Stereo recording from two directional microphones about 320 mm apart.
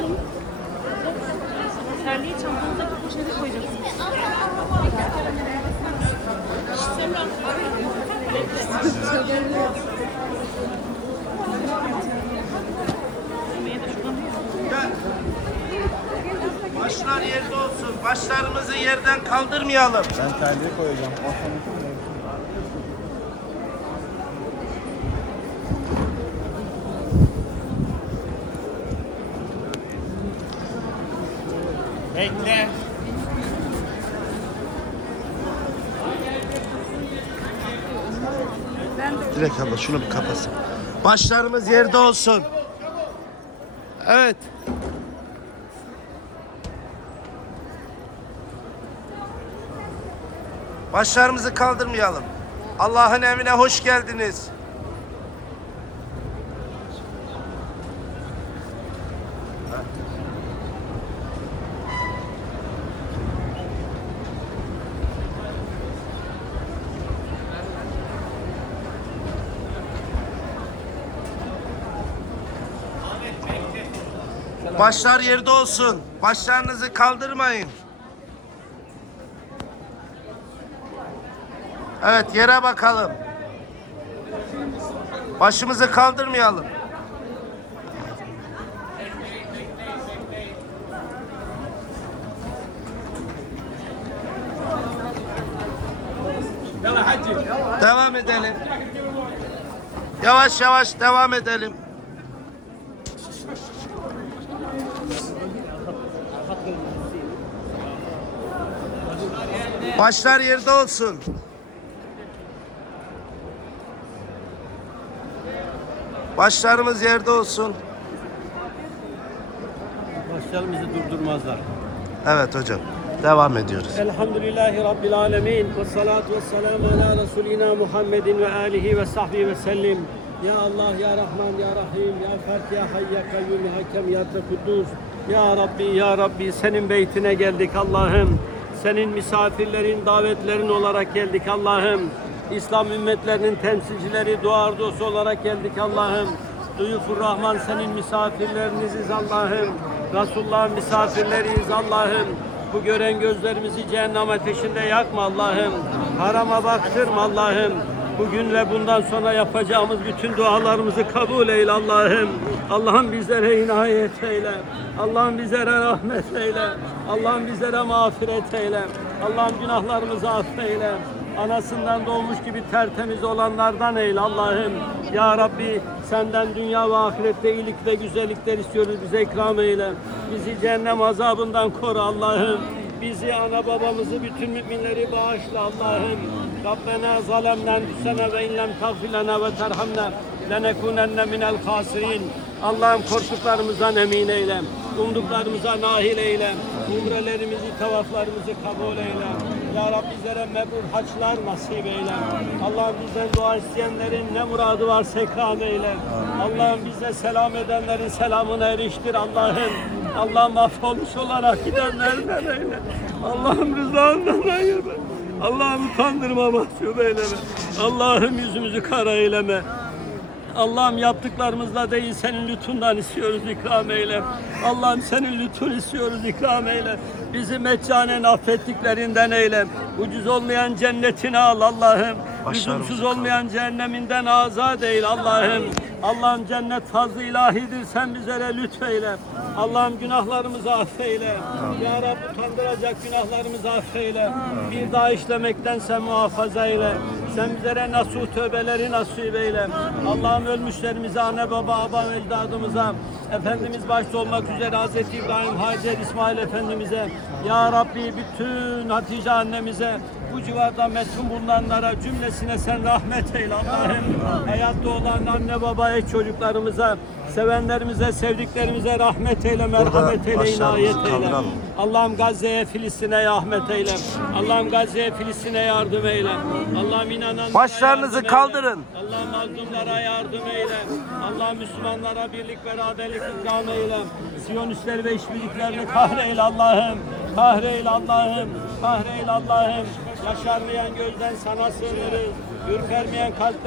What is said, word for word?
Terliği çantanıza poşete koyacaksınız. Başlar yerde olsun. Başlarımızı yerden kaldırmayalım. Ben terliği koyacağım. Bekle. Direkt abla şunu bir kapatsın. Başlarımız yerde olsun. Evet. Başlarımızı kaldırmayalım. Allah'ın emrine hoş geldiniz. Başlar yerde olsun. Başlarınızı kaldırmayın. Evet, yere bakalım. Başımızı kaldırmayalım. Devam edelim. Yavaş yavaş devam edelim. Başlar yerde olsun. Başlarımız yerde olsun. Başlarımızı durdurmazlar. Evet hocam. Devam ediyoruz. Elhamdülillahi Rabbil alemin. Ve salatu ve selamu ala Resulina Muhammedin ve alihi ve sahbihi ve sellim. Ya Allah, Ya Rahman, Ya Rahim, Ya Fert, Ya Hayy, Ya Kayyum, Ya Hakem, Ya Tekudus. Ya Rabbi, Ya Rabbi, senin beytine geldik Allah'ım. Senin misafirlerin, davetlerin olarak geldik Allah'ım. İslam ümmetlerinin temsilcileri, dua arzusu olarak geldik Allah'ım. Duyufur Rahman, senin misafirleriniziz Allah'ım. Resulullah'ın misafirleriyiz Allah'ım. Bu gören gözlerimizi cehennem ateşinde yakma Allah'ım. Harama baktırma Allah'ım. Bugün ve bundan sonra yapacağımız bütün dualarımızı kabul eyle Allah'ım. Allah'ım bizlere inayet eyle. Allah'ım bizlere rahmet eyle. Allah'ım bizlere mağfiret eyle. Allah'ım günahlarımızı affeyle. Anasından doğmuş gibi tertemiz olanlardan eyle Allah'ım. Ya Rabbi, senden dünya ve ahirette iyilik ve güzellikler istiyoruz. Bize ikram eyle. Bizi cehennem azabından koru Allah'ım. Bizi, ana babamızı, bütün müminleri bağışla Allah'ım. Rabbena zalemna enfusena ve in lem tagfir lena ve terhamna lenekunenne minel hasirin. Allah'ım korktuklarımızdan emin eyle. Umduklarımıza nail eyle. Umrelerimizi, tavaflarımızı kabul eyle. Ya Rabbi bizlere mebrur haçlar nasip eyle. Allah'ım bizden dua isteyenlerin ne muradı varsa ikram eyle. Allah'ım bize selam edenlerin selamını eriştir Allah'ım. Allah'ım mahvolmuş olarak gidenlerden eyle. Allah'ım rızandan ayırma. Allah'ım utandırma, mahcup eyleme. Allah'ım yüzümüzü kara eyleme. Allah'ım yaptıklarımızla değil, senin lütfundan istiyoruz, ikram eyle. Allah'ım senin lütfun istiyoruz, ikram eyle. Bizi meccanen affettiklerinden eyle. Ucuz olmayan cennetine al Allah'ım. Lüzumsuz olmayan cehenneminden azat eyle Allah'ım. Allah'ım cennet fazlı ilahidir, sen bizlere lütfeyle. Allah'ım günahlarımızı affeyle. Ya Rabbi utandıracak günahlarımızı affeyle. Bir daha işlemekten sen muhafaza eyle. Sen bizlere nasuh tövbeleri nasip eyle. Allah'ım ölmüşlerimize, anne baba, aba ecdadımıza, Efendimiz başta olmak üzere Hazreti İbrahim, Hacer, İsmail Efendimiz'e, Ya Rabbi bütün Hatice annemize, bu civarda metfun bulunanlara cümlesine sen rahmet eyle Allah'ım. Hayatta olan anne baba, eş çocuklarımıza, sevenlerimize, sevdiklerimize rahmet eyle, merhamet eyle, inayet eyle. Allah'ım Gazze'ye, Filistin'e rahmet eyle. Allah'ım Gazze'ye, Filistin'e yardım eyle. Allah'ım inananlara başlarınızı kaldırın. Allah'ım mazlumlara yardım eyle. Allah'ım Müslümanlara birlik, beraberlik ikram eyle. Siyonistler ve işbirliklerini kahreyle Allah'ım. Kahreyle Allah'ım. Kahreyle Allah'ım. Yaşarmayan gözden sana sığınırız. Ürpermeyen kalpten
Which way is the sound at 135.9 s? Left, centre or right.
Centre.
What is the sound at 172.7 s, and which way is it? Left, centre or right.
A man's voice, centre.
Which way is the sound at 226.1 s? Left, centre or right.
Right.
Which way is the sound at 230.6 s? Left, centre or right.
Centre.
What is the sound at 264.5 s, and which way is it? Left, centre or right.
A man's voice, left.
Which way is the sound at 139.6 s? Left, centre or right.
Centre.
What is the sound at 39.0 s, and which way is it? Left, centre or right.
A man's voice, centre.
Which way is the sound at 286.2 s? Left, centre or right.
Left.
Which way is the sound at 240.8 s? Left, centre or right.
Left.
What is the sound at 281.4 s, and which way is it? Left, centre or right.
A man's voice, left.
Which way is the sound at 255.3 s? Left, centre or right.
Left.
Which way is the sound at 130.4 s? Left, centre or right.
Right.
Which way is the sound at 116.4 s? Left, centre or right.
Centre.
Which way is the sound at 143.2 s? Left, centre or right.
Centre.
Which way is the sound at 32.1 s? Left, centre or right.
Left.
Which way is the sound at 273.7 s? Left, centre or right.
Left.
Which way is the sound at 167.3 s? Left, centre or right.
Centre.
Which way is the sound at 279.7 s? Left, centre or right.
Left.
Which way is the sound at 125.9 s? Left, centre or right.
Right.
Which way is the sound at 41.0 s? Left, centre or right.
Centre.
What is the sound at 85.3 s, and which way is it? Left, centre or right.
A man's voice, centre.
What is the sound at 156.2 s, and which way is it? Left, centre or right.
A man's voice, centre.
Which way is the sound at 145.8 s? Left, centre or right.
Centre.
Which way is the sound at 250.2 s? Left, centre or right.
Left.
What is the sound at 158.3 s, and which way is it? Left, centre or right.
A man's voice, centre.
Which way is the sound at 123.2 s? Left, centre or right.
Centre.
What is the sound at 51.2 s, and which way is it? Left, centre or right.
A man's voice, centre.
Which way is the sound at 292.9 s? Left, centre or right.
Left.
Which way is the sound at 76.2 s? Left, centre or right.
Centre.